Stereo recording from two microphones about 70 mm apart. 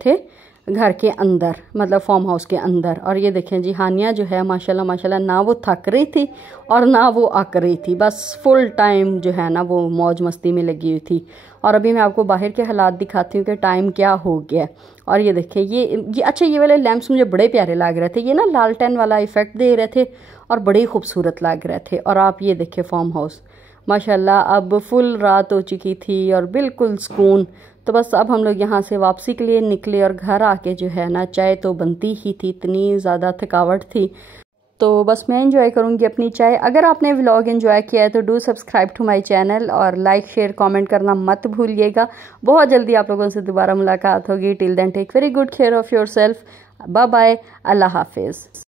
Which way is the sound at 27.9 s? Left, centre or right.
Right.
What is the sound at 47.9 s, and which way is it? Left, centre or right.
Speech, right.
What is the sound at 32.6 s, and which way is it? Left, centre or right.
Speech, right.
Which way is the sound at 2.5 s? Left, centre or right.
Right.